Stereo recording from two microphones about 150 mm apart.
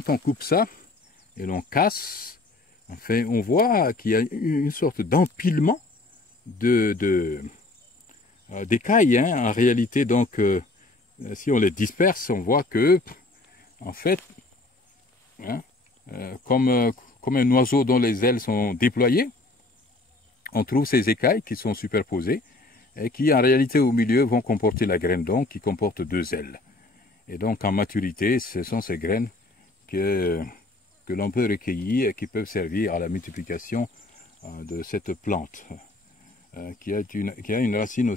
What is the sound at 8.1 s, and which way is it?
Speech, 55° left (ahead or behind).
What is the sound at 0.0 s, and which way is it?
Speech, 85° left.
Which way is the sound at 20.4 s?
80° left.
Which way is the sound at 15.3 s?
75° left (ahead or behind).